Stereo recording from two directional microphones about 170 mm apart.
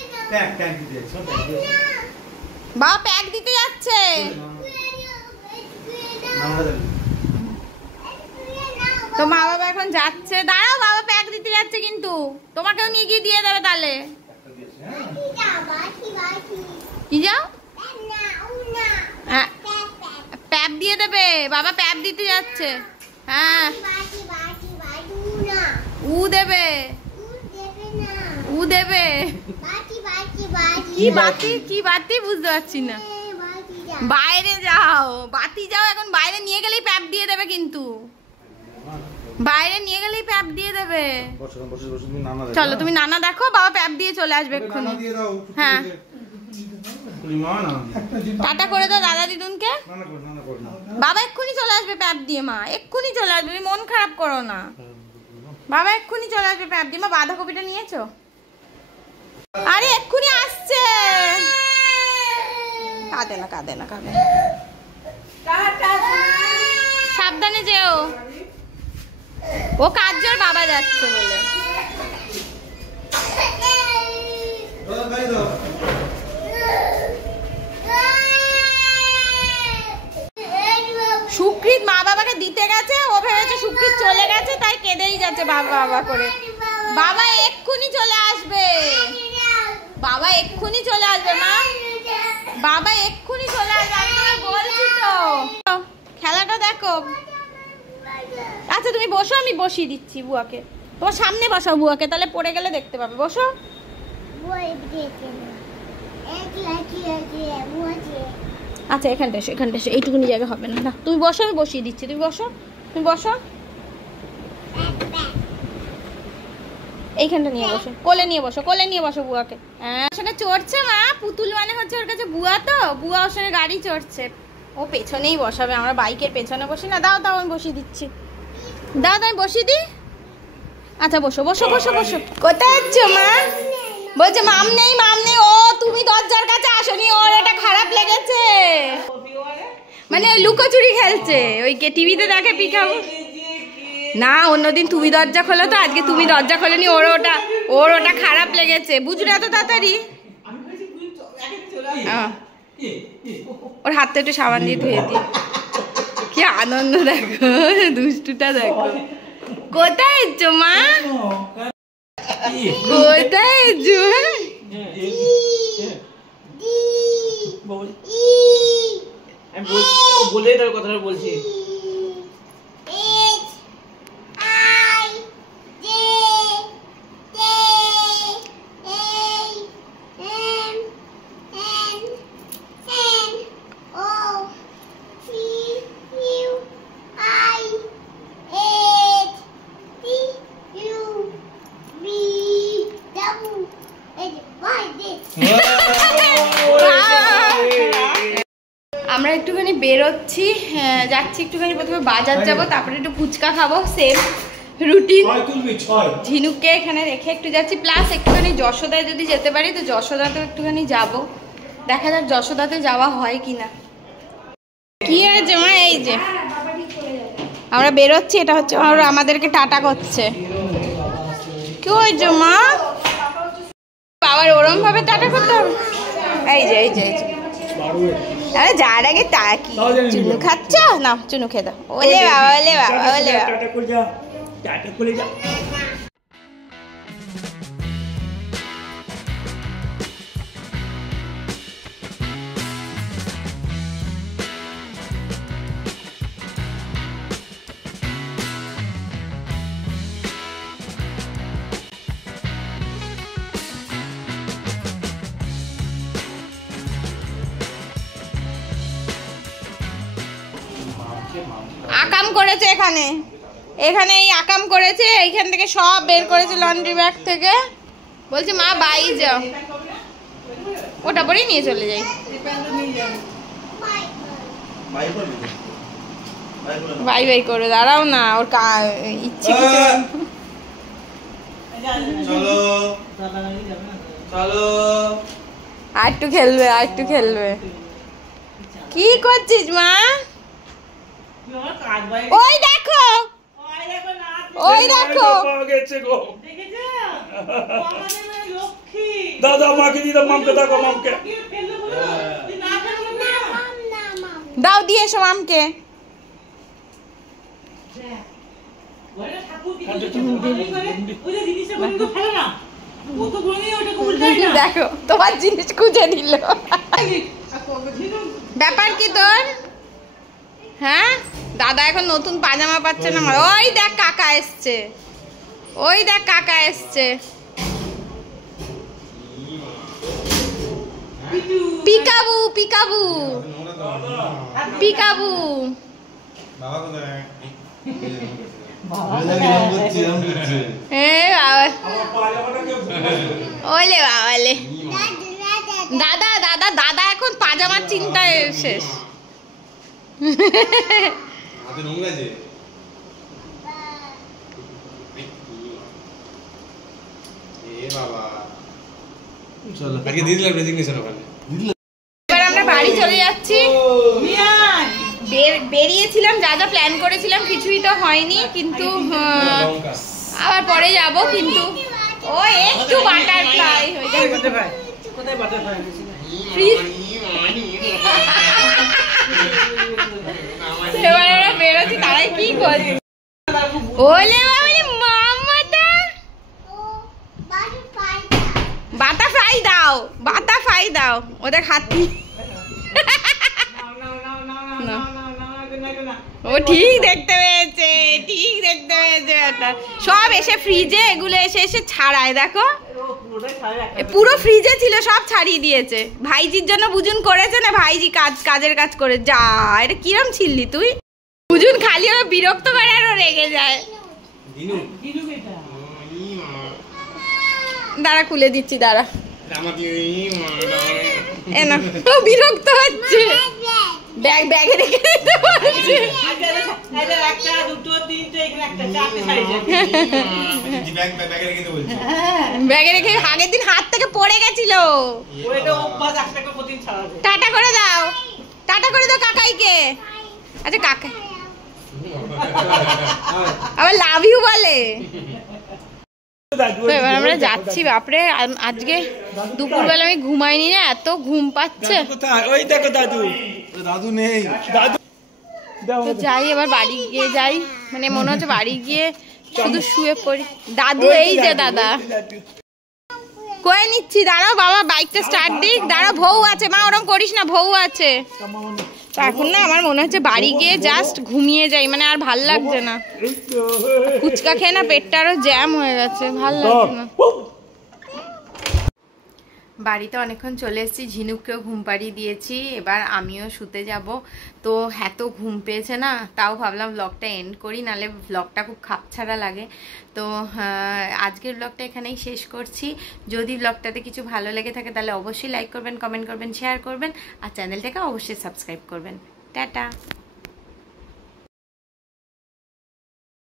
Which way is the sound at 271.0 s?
Centre (ahead or behind).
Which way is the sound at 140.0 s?
25° left (ahead or behind).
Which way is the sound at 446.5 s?
20° right (ahead or behind).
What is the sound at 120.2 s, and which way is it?
A woman's voice, 10° left (ahead or behind).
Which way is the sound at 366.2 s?
5° left (ahead or behind).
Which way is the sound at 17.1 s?
5° right (ahead or behind).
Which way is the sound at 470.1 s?
5° left (ahead or behind).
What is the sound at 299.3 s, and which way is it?
A man's voice, 80° left.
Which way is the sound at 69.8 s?
5° right (ahead or behind).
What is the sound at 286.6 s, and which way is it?
A child's voice, centre (ahead or behind).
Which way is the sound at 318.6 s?
15° left (ahead or behind).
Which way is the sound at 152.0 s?
10° left (ahead or behind).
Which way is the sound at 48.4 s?
25° left (ahead or behind).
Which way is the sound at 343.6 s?
10° left (ahead or behind).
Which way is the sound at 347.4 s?
10° left (ahead or behind).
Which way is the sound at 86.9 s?
10° left (ahead or behind).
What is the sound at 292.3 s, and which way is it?
A child's voice, 15° left (ahead or behind).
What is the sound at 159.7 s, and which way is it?
A woman's voice, 10° right (ahead or behind).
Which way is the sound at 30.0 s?
45° left (ahead or behind).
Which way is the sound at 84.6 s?
5° left (ahead or behind).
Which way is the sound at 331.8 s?
10° left (ahead or behind).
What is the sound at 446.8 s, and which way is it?
A woman's voice, 5° left (ahead or behind).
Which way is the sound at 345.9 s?
10° right (ahead or behind).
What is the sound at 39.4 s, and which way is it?
A woman's voice, 5° right (ahead or behind).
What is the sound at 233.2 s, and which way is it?
A woman's voice, 15° left (ahead or behind).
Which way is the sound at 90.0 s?
15° left (ahead or behind).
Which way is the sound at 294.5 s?
20° left (ahead or behind).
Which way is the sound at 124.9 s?
20° left (ahead or behind).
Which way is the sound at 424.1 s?
25° left (ahead or behind).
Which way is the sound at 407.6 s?
15° left (ahead or behind).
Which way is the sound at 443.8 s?
10° left (ahead or behind).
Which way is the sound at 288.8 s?
15° left (ahead or behind).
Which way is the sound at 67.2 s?
5° right (ahead or behind).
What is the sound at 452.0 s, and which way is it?
A woman's voice, 85° left.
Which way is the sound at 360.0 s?
85° left.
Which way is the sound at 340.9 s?
10° left (ahead or behind).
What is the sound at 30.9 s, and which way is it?
A child's voice, 35° left (ahead or behind).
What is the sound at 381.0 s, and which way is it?
A woman's voice, centre (ahead or behind).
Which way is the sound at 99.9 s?
10° right (ahead or behind).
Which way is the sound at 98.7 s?
15° left (ahead or behind).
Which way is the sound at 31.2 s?
15° left (ahead or behind).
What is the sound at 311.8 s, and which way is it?
A woman's voice, 5° left (ahead or behind).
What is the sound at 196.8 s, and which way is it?
Singing, 25° left (ahead or behind).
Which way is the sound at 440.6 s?
5° left (ahead or behind).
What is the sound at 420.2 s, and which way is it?
Speech, 45° left (ahead or behind).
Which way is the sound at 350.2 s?
20° left (ahead or behind).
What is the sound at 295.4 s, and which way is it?
A man's voice, 80° left.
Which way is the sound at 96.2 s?
15° left (ahead or behind).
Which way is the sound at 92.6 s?
15° left (ahead or behind).